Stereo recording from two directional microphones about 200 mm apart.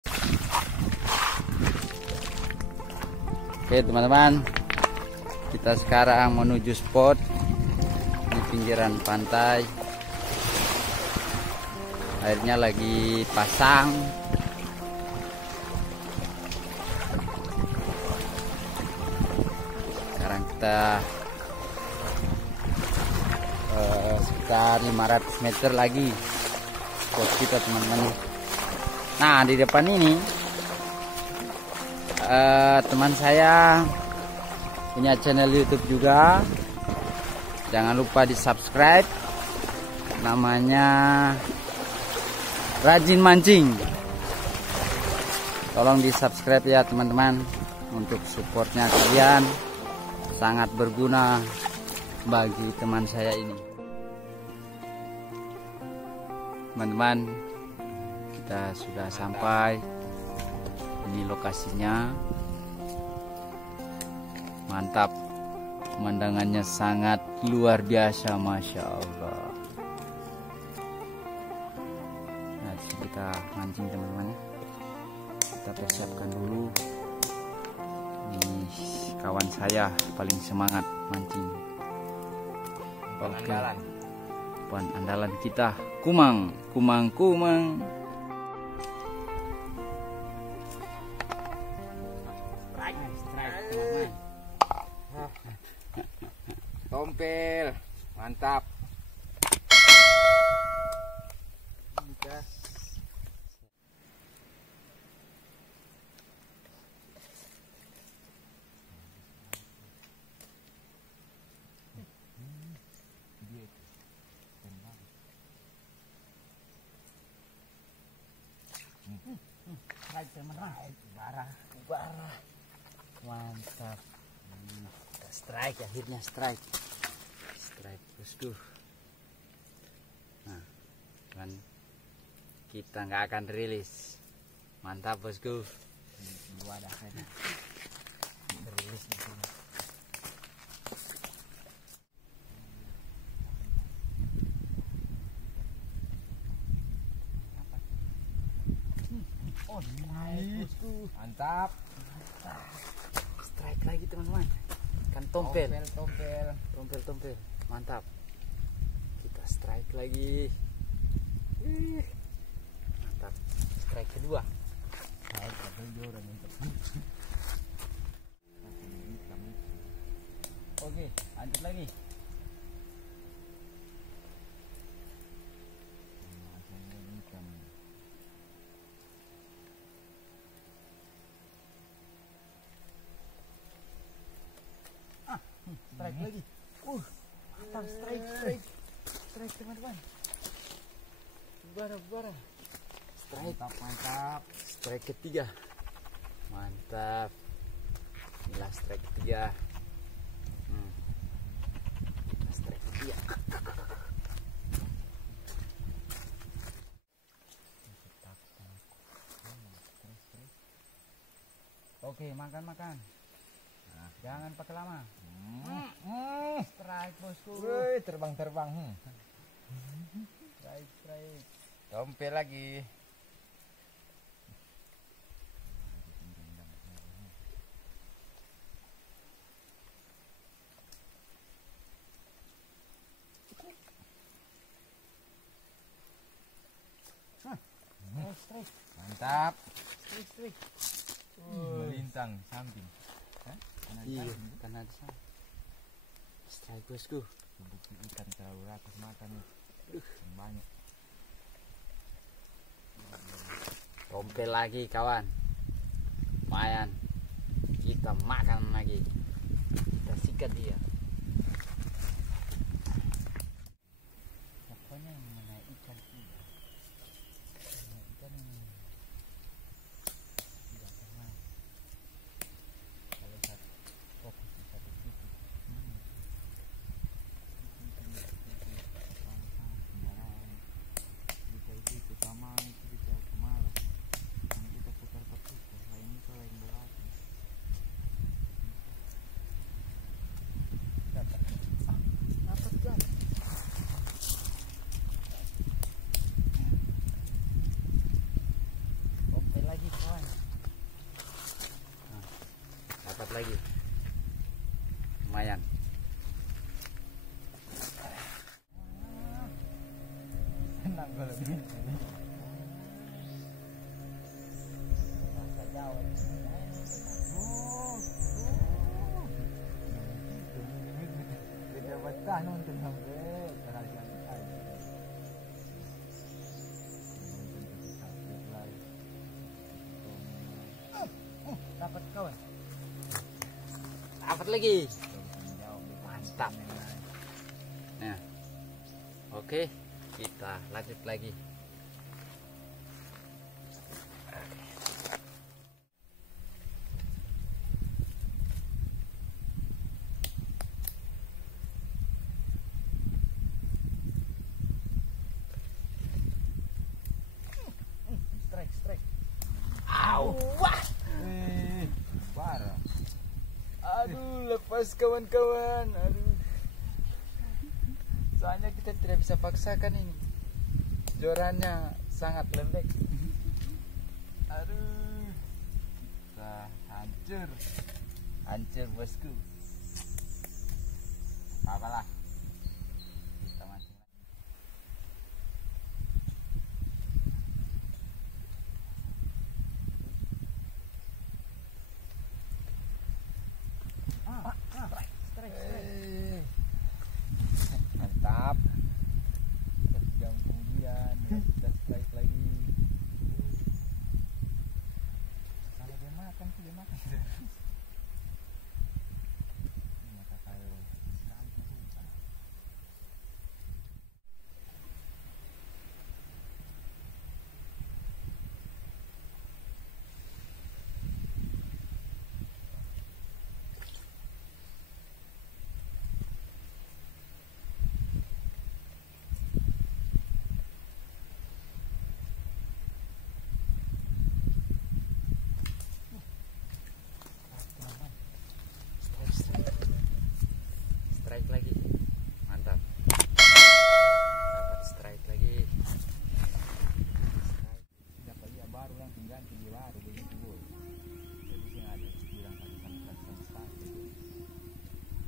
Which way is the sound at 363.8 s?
20° left (ahead or behind).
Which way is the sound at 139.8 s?
5° right (ahead or behind).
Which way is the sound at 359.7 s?
20° left (ahead or behind).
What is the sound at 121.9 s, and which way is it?
Speech, 20° left (ahead or behind).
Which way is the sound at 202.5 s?
10° left (ahead or behind).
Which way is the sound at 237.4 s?
15° left (ahead or behind).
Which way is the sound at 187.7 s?
15° left (ahead or behind).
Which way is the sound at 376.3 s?
20° left (ahead or behind).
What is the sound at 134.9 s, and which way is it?
Speech, 5° left (ahead or behind).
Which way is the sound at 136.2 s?
Centre (ahead or behind).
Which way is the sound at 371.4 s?
15° left (ahead or behind).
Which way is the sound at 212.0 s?
15° left (ahead or behind).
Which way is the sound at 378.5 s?
15° left (ahead or behind).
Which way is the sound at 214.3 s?
15° left (ahead or behind).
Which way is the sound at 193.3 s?
20° left (ahead or behind).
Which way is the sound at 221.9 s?
10° right (ahead or behind).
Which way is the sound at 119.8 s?
5° left (ahead or behind).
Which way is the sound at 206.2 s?
15° left (ahead or behind).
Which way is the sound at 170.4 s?
5° right (ahead or behind).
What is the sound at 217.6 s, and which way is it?
Speech, 10° right (ahead or behind).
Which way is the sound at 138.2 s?
5° right (ahead or behind).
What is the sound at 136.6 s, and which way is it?
Speech, 5° right (ahead or behind).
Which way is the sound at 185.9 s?
15° left (ahead or behind).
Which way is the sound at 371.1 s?
5° right (ahead or behind).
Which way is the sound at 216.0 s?
10° right (ahead or behind).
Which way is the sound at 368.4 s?
20° left (ahead or behind).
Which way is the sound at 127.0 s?
Centre (ahead or behind).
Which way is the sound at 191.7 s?
20° left (ahead or behind).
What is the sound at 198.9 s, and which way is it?
Speech, 10° left (ahead or behind).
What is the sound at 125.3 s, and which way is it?
Speech, 10° left (ahead or behind).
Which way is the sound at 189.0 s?
15° left (ahead or behind).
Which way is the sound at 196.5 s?
15° left (ahead or behind).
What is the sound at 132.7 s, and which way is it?
Speech, 5° left (ahead or behind).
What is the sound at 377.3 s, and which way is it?
Speech, 15° left (ahead or behind).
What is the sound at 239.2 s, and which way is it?
Speech, 5° right (ahead or behind).